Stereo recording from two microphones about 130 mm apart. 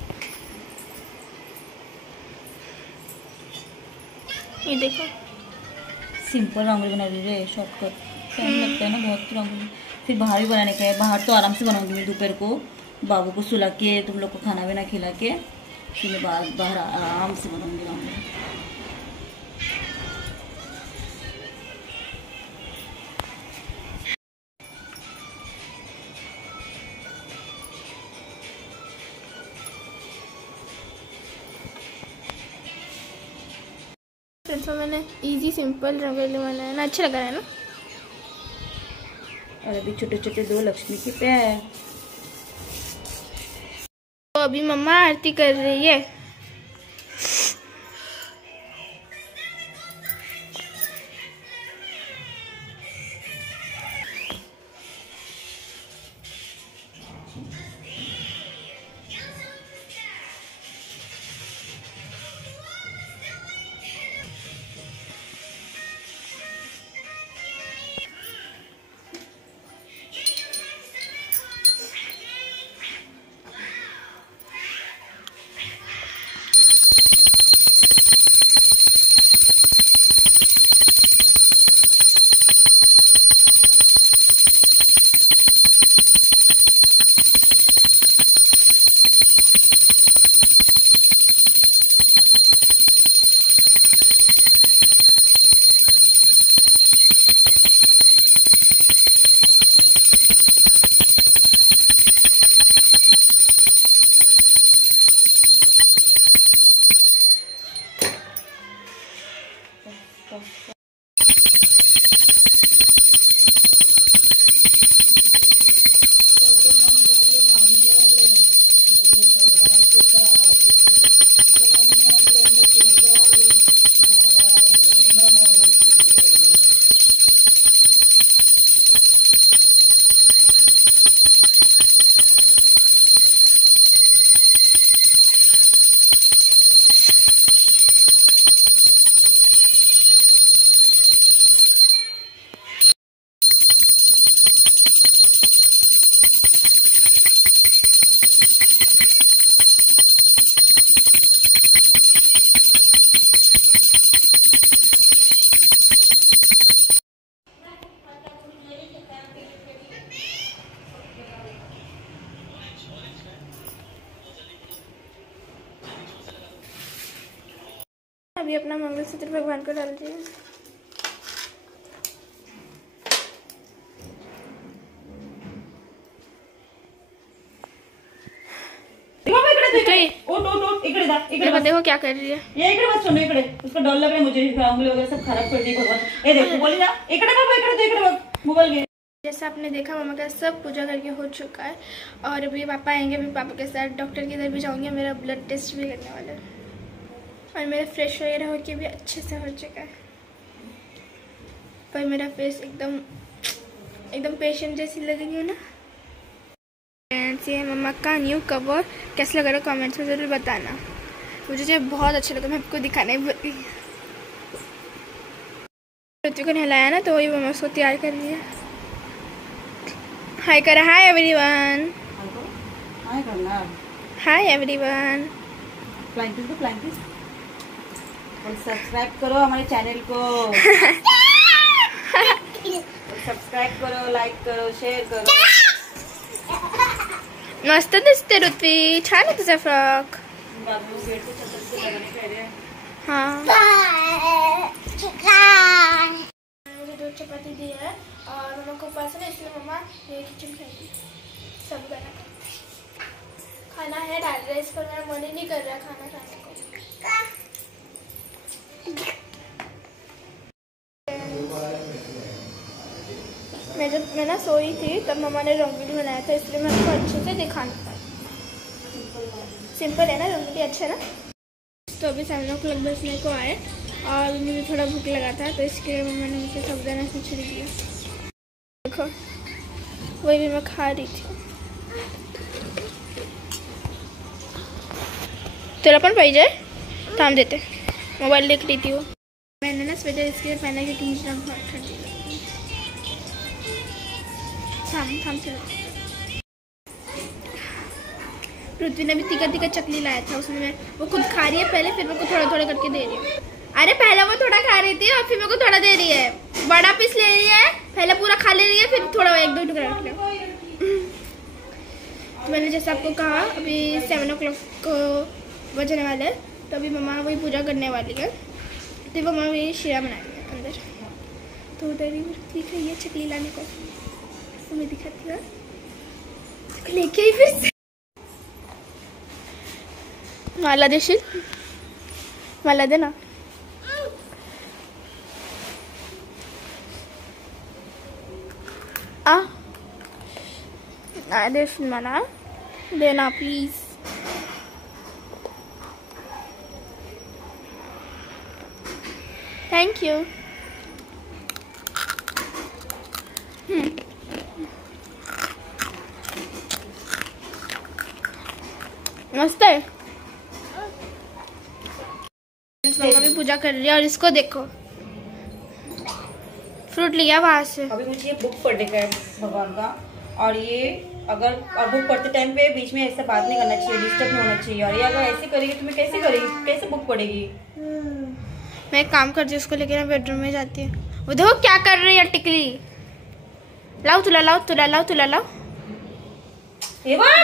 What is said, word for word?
ये देखो सिंपल रंगोली बना रही है, शॉर्टकट। टाइम लगता है ना बहुत रंगोली, फिर बाहर भी बनाने का है। बाहर तो आराम से बनाऊंगी मैं दोपहर को, बाबू को सुला के तुम लोग को खाना वाना खिला के फिर मैं बाहर बाहर आराम से बनाऊंगी रंगोली। तो मैंने इजी सिंपल रंगोली बनाया ना, अच्छा लग रहा है ना। और अभी छोटे छोटे दो लक्ष्मी के पैर। तो अभी मम्मा आरती कर रही है। अभी अपना मंगलसूत्र भगवान को डाल दिया। देखो क्या कर रही है ये, इकडे बस सुनो, इकडे उसका डर लग रहा है मुझे, उंगली वगैरह सब खराब कर दी भगवान। ये देखो बोली ना, इकडे बाबा इकडे तो इकडे मोबाइल के। जैसा आपने देखा मम्मा का सब पूजा करके हो चुका है और अभी पापा आएंगे, अभी पापा के साथ डॉक्टर के इधर भी जाऊंगी, मेरा ब्लड टेस्ट भी करने वाला है और मेरा फ्रेश वगैरह होके भी अच्छे से हो चुका है। पर मेरा फेस एकदम एकदम पेशेंट जैसी लग रही है ना। फ्रेंड्स, ये मम्मा का न्यू कवर कैसा लग रहा है कमेंट्स में ज़रूर बताना। मुझे जो बहुत अच्छा लगा, मैं आपको दिखाना ही भूल गई। ऋतु को नहलाया ना, तो वही मम्मा उसको तैयार कर रही है। हाय करा, हाय एवरीवन, हाय करना, हाय एवरीवन। फ्लाइंग किस को फ्लाइंग किस और सब्सक्राइब करो हमारे चैनल को। सब्सक्राइब करो, लाइक करो, शेअर करो। मस्त दिसते ऋत्वी, छान आहे तुझा फ्रॉक। हाँ, मुझे दो चपाती दी है और मम्मा को उपास है, इसलिए मम्मा ये खिचड़ी खाएगी। सब बना खाना है, डाल रहा है इस पर, मेरा मन ही नहीं कर रहा खाना खाने को। मैं जब मैं ना सोई थी तब मम्मा ने रंगोली बनाया था, इसलिए मैं आपको अच्छे से दिखा नहीं पाई। सिंपल है ना रंगोली, अच्छा है ना। तो अभी सामने को लग बसने को आए और मुझे थोड़ा भूख लगा था, तो इसके लिए मम्मा ने मुझे साबुदाना खिचड़ी दिया। देखो वही भी मैं खा रही थी। तेरा पण पाहिजे, थांब देते। मोबाइल देख रही थी वो। मैंने ना स्वेटर इसके लिए पहना क्योंकि मुझे ठंडी लगी। थाम थाम चलो। पृथ्वी ने भी तीखा तीखा चकली लाया था, उसमें वो खुद खा रही है पहले, फिर मेरे को थोड़ा थोड़ा करके दे रही है। अरे पहले वो थोड़ा खा रही थी और फिर मेरे को थोड़ा दे रही है। बड़ा पीस ले रही है, पहले पूरा खा ले रही है, फिर थोड़ा एक दो टुकड़ा रख लिया। तो मैंने जैसे आपको कहा अभी सेवन ओ क्लॉक को बजने वाले है, तो अभी मम्मा वही पूजा करने वाली है। तो मम्मा वही शीरा बना रही है अंदर। तो उधर ही ठीक है, ये चकली लाने को तो मैं दिखाती हूँ, लेके आई फिर से। माला देशील, माला देना। आ देशील माला देना प्लीज। Thank you. हम्म मस्त है। मम्मा भी पूजा कर रही है और इसको देखो, फ्रूट लिया वहां से। अभी मुझे ये बुक पढ़ने का है भगवान का, और ये अगर और बुक पढ़ते टाइम पे बीच में ऐसा बात नहीं करना चाहिए, डिस्टर्ब नहीं होना चाहिए। और ये अगर ऐसे करेगी तो मैं कैसे करेगी, कैसे बुक पढ़ेगी। मैं एक काम करती हूँ, उसको लेकर बेडरूम में जाती है। वो देखो क्या कर रही है टिकली। लाओ तुला लाओ तुला लाओ तुला लाओ।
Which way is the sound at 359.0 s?
10° left (ahead or behind).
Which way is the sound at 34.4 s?
30° right (ahead or behind).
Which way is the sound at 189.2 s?
5° left (ahead or behind).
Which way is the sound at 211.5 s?
30° left (ahead or behind).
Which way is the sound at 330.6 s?
10° left (ahead or behind).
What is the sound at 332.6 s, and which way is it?
A child's voice, 15° left (ahead or behind).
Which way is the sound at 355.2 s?
5° right (ahead or behind).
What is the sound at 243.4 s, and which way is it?
Babbling, 35° left (ahead or behind).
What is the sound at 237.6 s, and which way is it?
Speech, 5° left (ahead or behind).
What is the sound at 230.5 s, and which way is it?
Speech, 15° left (ahead or behind).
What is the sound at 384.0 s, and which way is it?
A woman's voice, 10° left (ahead or behind).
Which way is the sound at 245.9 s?
15° left (ahead or behind).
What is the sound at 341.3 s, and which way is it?
A child's voice, 20° left (ahead or behind).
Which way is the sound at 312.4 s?
10° left (ahead or behind).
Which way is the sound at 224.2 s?
5° left (ahead or behind).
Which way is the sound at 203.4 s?
5° left (ahead or behind).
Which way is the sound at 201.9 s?
5° left (ahead or behind).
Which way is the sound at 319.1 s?
5° left (ahead or behind).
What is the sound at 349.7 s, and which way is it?
Speech, 10° left (ahead or behind).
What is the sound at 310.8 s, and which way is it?
Hoot, 10° left (ahead or behind).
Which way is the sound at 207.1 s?
10° left (ahead or behind).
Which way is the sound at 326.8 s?
15° left (ahead or behind).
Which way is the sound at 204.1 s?
10° left (ahead or behind).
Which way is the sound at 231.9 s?
Centre (ahead or behind).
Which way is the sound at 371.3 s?
70° right (ahead or behind).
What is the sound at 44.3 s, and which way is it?
A woman's voice, centre (ahead or behind).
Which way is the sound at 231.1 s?
5° left (ahead or behind).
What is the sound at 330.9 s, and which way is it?
Speech, 30° left (ahead or behind).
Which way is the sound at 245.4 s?
5° left (ahead or behind).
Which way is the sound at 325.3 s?
10° left (ahead or behind).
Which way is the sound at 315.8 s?
5° left (ahead or behind).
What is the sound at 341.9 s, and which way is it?
Speech, 15° left (ahead or behind).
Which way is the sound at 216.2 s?
Centre (ahead or behind).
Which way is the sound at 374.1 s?
25° right (ahead or behind).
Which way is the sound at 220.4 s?
5° left (ahead or behind).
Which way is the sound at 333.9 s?
15° left (ahead or behind).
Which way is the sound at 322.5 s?
Centre (ahead or behind).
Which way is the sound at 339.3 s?
20° left (ahead or behind).